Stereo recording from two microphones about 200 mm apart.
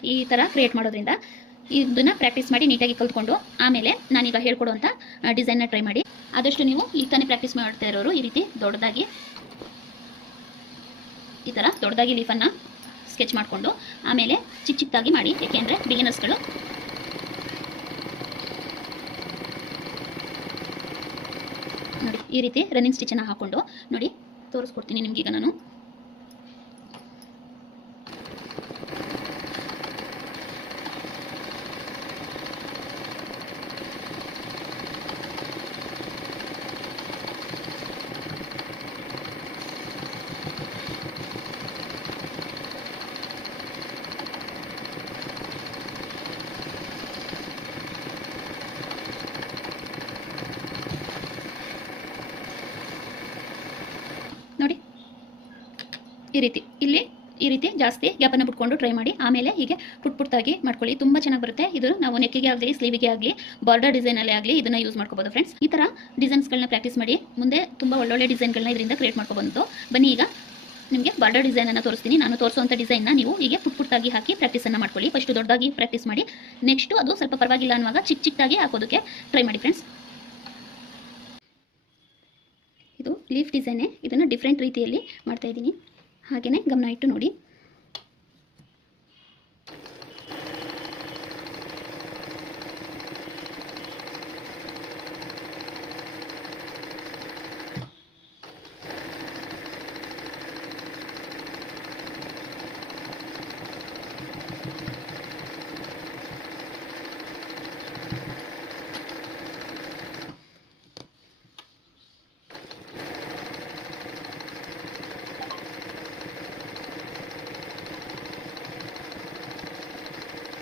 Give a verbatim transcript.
ಈ ಥರ ಕ್ರಿಯೇಟ್ ಮಾಡೋದ್ರಿಂದ ಇದನ್ನು ಪ್ರಾಕ್ಟೀಸ್ ಮಾಡಿ ನೀಟಾಗಿ ಕಲ್ತ್ಕೊಂಡು ಆಮೇಲೆ ನಾನೀಗ ಹೇಳ್ಕೊಡುವಂಥ ಡಿಸೈನ್ನ ಟ್ರೈ ಮಾಡಿ. ಆದಷ್ಟು ನೀವು ಈಗ ತಾನೇ ಪ್ರಾಕ್ಟೀಸ್ ಮಾಡ್ತಾ ಇರೋರು ಈ ರೀತಿ ದೊಡ್ಡದಾಗಿ ಈ ಥರ ದೊಡ್ಡದಾಗಿ ಲೀಫನ್ನು ಸ್ಕೆಚ್ ಮಾಡಿಕೊಂಡು ಆಮೇಲೆ ಚಿಕ್ಕ ಚಿಕ್ಕದಾಗಿ ಮಾಡಿ, ಏಕೆಂದರೆ ಬಿಗಿನರ್ಸ್ಗಳು ನೋಡಿ ಈ ರೀತಿ ರನ್ನಿಂಗ್ ಸ್ಟಿಚನ್ನು ಹಾಕ್ಕೊಂಡು ನೋಡಿ ತೋರಿಸ್ಕೊಡ್ತೀನಿ ನಿಮಗೀಗ ನಾನು. ನೋಡಿ ಈ ರೀತಿ ಇಲ್ಲಿ ಈ ರೀತಿ ಜಾಸ್ತಿ ಗ್ಯಾಪನ್ನು ಬಿಟ್ಕೊಂಡು ಟ್ರೈ ಮಾಡಿ. ಆಮೇಲೆ ಹೀಗೆ ಪುಟ್ ಪುಟ್ಟಾಗಿ ಮಾಡ್ಕೊಳ್ಳಿ, ತುಂಬ ಚೆನ್ನಾಗಿ ಬರುತ್ತೆ. ಇದು ನಾವು ನೆಕ್ಕಿಗೆ ಆಗಲಿ ಸ್ಲೀವಿಗೆ ಆಗಲಿ ಬಾರ್ಡರ್ ಡಿಸೈನಲ್ಲೇ ಆಗಲಿ ಇದನ್ನು ಯೂಸ್ ಮಾಡ್ಕೋಬೋದು ಫ್ರೆಂಡ್ಸ್. ಈ ಥರ ಡಿಸೈನ್ಸ್ಗಳನ್ನ ಪ್ರಾಕ್ಟೀಸ್ ಮಾಡಿ ಮುಂದೆ ತುಂಬ ಒಳ್ಳೊಳ್ಳೆ ಡಿಸೈನ್ಗಳನ್ನ ಇದರಿಂದ ಕ್ರಿಯೇಟ್ ಮಾಡ್ಕೊಬಂತು. ಬನ್ನಿ ಈಗ ನಿಮಗೆ ಬಾರ್ಡರ್ ಡಿಸೈನನ್ನು ತೋರಿಸ್ತೀನಿ. ನಾನು ತೋರಿಸುವಂಥ ಡಿಸೈನ್ನ ನೀವು ಹೀಗೆ ಪುಟ್ ಪುಟ್ಟಾಗಿ ಹಾಕಿ ಪ್ರಾಕ್ಟೀಸನ್ನು ಮಾಡ್ಕೊಳ್ಳಿ. ಫಸ್ಟು ದೊಡ್ಡದಾಗಿ ಪ್ರಾಕ್ಟೀಸ್ ಮಾಡಿ, ನೆಕ್ಸ್ಟು ಅದು ಸ್ವಲ್ಪ ಪರವಾಗಿಲ್ಲ ಅನ್ನುವಾಗ ಚಿಕ್ಕ ಚಿಕ್ಕದಾಗಿ ಹಾಕೋದಕ್ಕೆ ಟ್ರೈ ಮಾಡಿ ಫ್ರೆಂಡ್ಸ್. ಇದು ಲೀಫ್ ಡಿಸೈನೇ, ಇದನ್ನು ಡಿಫ್ರೆಂಟ್ ರೀತಿಯಲ್ಲಿ ಮಾಡ್ತಾಯಿದ್ದೀನಿ, ಹಾಗೆಯೇ ಗಮನ ಇಟ್ಟು ನೋಡಿ.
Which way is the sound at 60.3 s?
50° left (ahead or behind).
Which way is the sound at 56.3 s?
45° left (ahead or behind).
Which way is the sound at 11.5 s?
60° left (ahead or behind).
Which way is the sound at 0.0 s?
50° left (ahead or behind).